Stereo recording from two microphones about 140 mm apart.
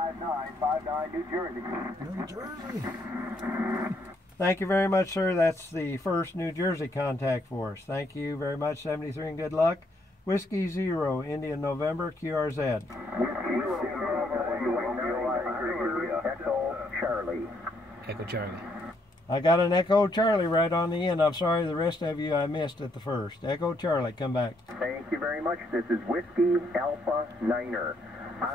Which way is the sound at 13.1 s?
5° right (ahead or behind).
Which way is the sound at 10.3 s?
20° left (ahead or behind).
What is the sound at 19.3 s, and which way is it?
Speech, 30° left (ahead or behind).